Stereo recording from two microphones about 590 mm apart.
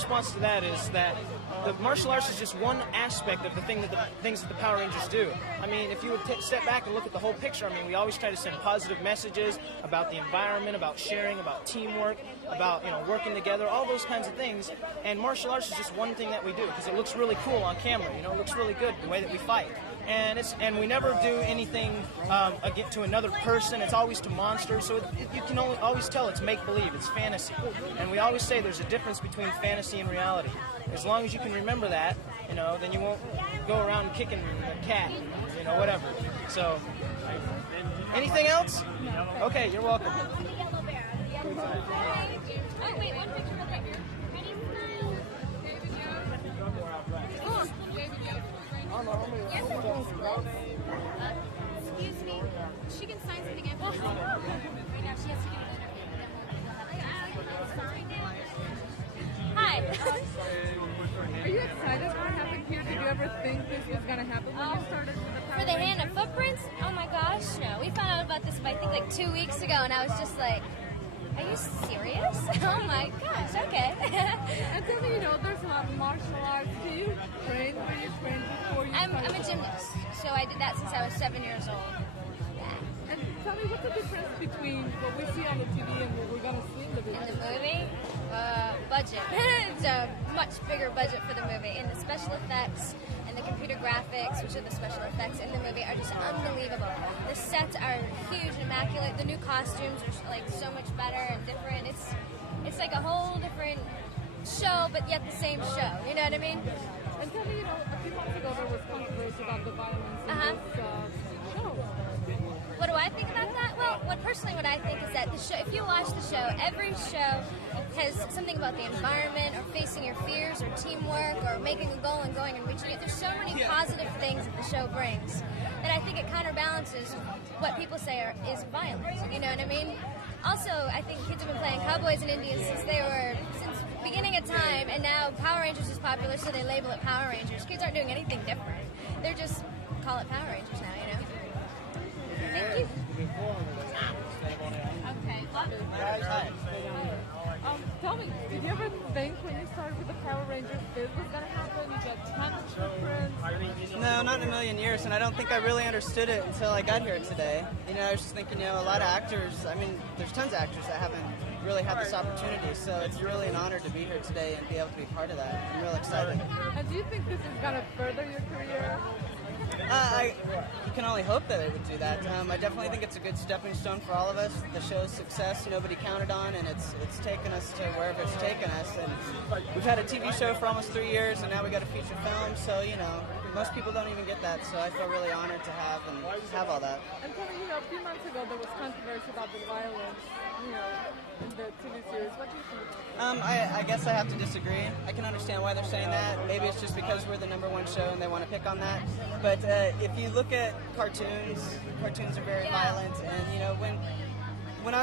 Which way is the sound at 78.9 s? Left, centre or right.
Right.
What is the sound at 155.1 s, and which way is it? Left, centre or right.
Speech, right.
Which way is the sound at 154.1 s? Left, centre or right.
Right.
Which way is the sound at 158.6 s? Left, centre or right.
Right.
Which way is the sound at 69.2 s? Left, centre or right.
Right.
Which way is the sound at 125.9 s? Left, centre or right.
Right.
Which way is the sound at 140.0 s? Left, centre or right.
Right.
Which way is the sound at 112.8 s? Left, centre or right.
Right.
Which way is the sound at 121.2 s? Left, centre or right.
Right.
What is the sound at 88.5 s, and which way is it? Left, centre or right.
Speech, right.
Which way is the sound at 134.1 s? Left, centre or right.
Right.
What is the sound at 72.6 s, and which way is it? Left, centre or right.
Speech, right.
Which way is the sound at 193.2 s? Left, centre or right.
Right.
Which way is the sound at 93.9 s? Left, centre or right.
Right.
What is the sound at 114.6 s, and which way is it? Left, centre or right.
A woman's voice, right.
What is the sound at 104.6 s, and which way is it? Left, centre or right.
A woman's voice, right.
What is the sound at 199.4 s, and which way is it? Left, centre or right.
Speech, right.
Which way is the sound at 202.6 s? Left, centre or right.
Right.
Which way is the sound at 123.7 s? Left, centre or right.
Right.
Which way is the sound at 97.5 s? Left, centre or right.
Right.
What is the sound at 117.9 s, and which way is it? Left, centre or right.
A woman's voice, right.